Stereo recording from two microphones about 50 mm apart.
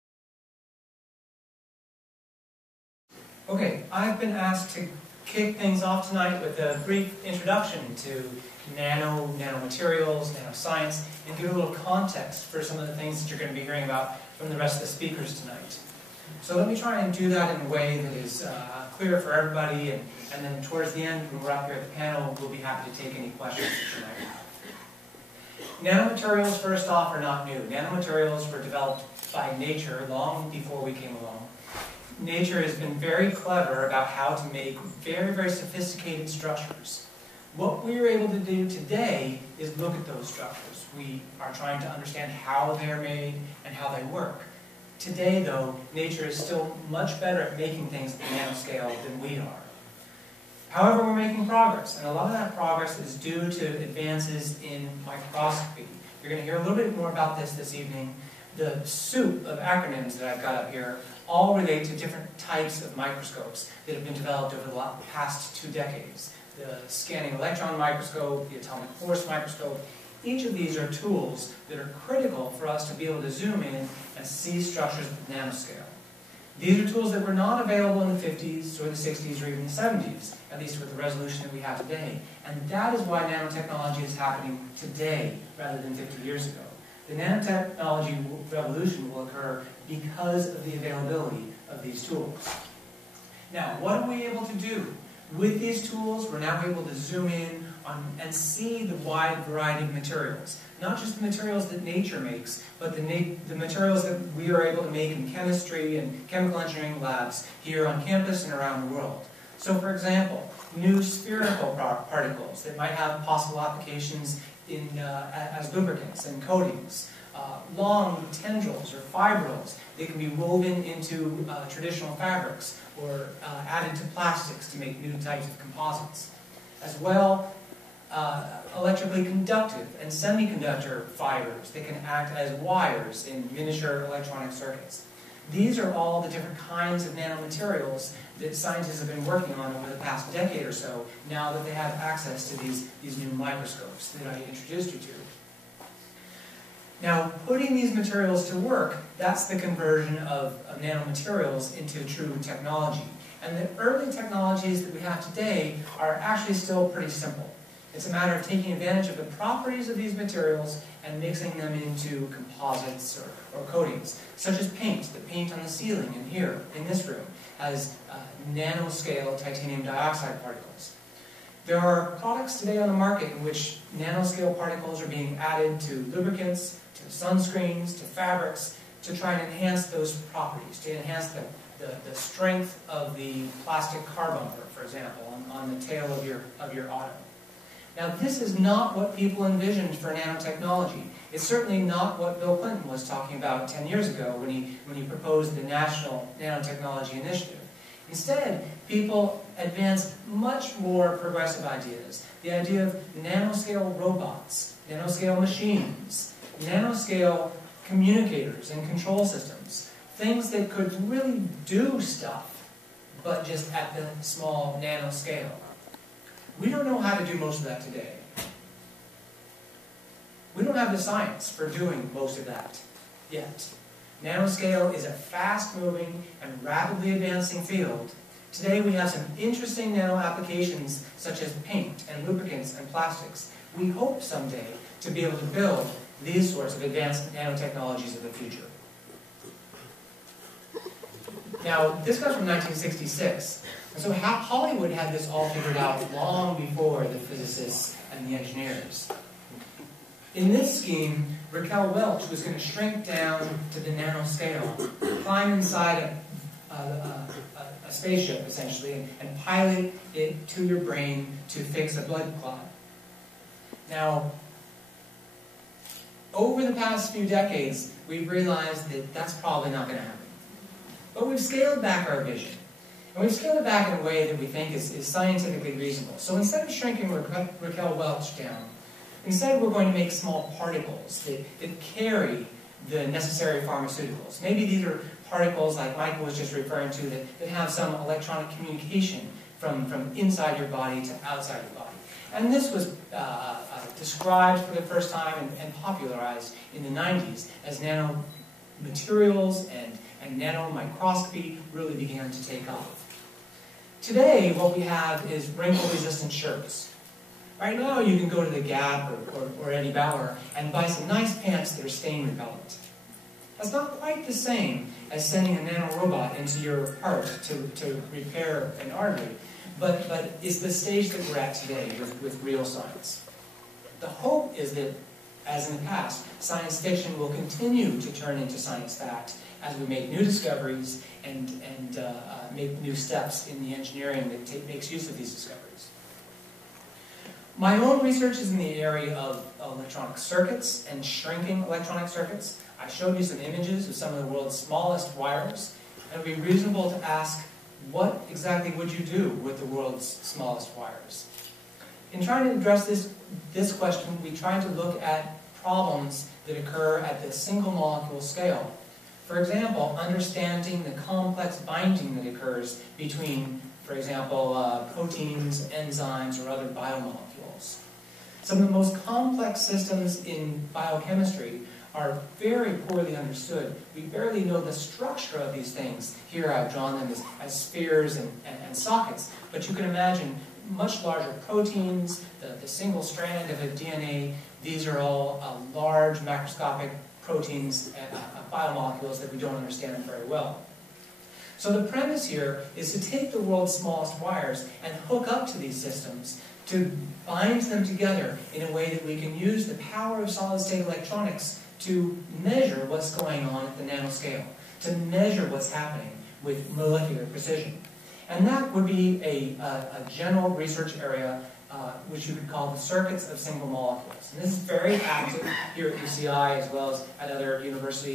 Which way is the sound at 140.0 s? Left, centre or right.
Centre.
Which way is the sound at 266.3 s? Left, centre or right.
Centre.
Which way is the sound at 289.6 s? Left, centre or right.
Centre.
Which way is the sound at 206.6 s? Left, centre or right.
Centre.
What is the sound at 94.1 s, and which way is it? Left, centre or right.
A man's voice, right.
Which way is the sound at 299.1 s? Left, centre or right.
Centre.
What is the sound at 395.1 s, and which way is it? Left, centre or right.
A man's voice, centre.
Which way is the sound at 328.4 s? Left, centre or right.
Centre.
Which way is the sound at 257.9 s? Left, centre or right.
Right.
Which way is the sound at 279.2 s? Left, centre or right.
Centre.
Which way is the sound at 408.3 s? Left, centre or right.
Centre.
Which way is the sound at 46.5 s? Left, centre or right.
Centre.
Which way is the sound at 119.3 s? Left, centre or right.
Centre.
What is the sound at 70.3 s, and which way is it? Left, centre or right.
Speech, centre.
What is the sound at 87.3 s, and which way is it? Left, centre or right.
Speech, right.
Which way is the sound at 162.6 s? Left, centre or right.
Centre.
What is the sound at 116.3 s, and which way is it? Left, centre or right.
Speech, centre.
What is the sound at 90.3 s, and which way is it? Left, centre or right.
Speech, right.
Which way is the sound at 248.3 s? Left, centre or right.
Right.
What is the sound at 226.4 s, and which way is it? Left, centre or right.
A man's voice, centre.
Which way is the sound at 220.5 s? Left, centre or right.
Centre.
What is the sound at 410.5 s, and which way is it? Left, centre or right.
Speech, right.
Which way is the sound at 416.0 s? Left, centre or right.
Right.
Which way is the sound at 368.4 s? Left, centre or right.
Centre.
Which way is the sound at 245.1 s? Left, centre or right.
Centre.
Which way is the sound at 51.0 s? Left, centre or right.
Centre.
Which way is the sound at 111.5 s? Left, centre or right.
Centre.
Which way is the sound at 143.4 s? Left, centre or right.
Centre.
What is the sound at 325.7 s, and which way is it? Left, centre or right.
A man's voice, centre.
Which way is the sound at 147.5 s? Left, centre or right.
Centre.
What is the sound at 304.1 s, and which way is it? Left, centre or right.
A woman's voice, centre.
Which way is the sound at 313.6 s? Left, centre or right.
Centre.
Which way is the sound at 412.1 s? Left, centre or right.
Right.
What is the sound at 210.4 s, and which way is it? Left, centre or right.
Speech, centre.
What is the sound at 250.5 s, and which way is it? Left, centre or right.
A man's voice, right.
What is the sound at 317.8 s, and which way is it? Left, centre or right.
A man's voice, centre.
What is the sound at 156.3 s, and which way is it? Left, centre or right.
Speech, centre.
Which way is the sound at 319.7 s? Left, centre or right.
Centre.